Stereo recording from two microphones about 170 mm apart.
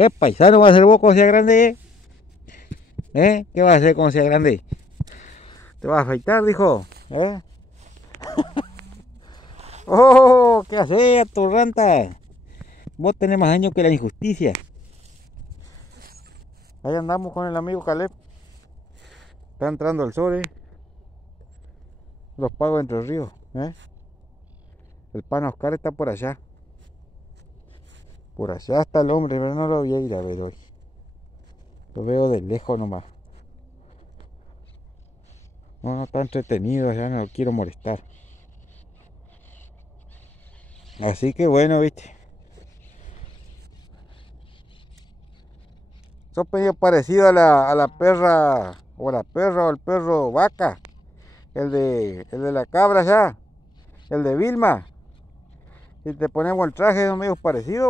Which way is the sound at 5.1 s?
45° left (ahead or behind).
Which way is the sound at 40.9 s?
35° left (ahead or behind).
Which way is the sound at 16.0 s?
65° right (ahead or behind).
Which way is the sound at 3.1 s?
50° left (ahead or behind).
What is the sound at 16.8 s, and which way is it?
Speech, 25° left (ahead or behind).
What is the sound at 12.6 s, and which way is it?
Speech, 55° left (ahead or behind).